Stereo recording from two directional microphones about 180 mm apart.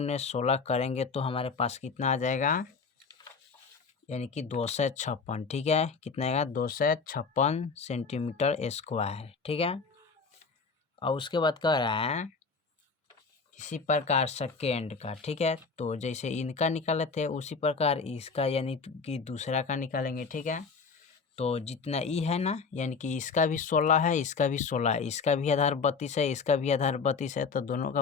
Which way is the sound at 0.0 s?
35° left (ahead or behind).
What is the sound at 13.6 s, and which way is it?
Speech, 45° left (ahead or behind).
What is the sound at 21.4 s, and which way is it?
Speech, 35° left (ahead or behind).